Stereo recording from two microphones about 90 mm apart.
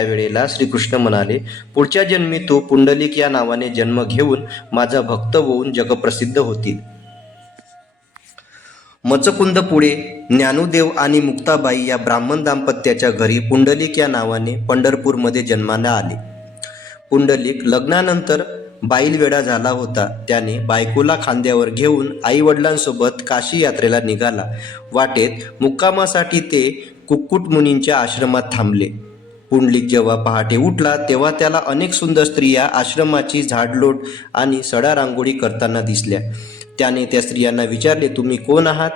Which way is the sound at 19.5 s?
55° left (ahead or behind).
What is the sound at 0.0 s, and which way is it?
A man's voice, 50° left (ahead or behind).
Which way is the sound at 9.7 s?
20° left (ahead or behind).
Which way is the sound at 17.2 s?
50° left (ahead or behind).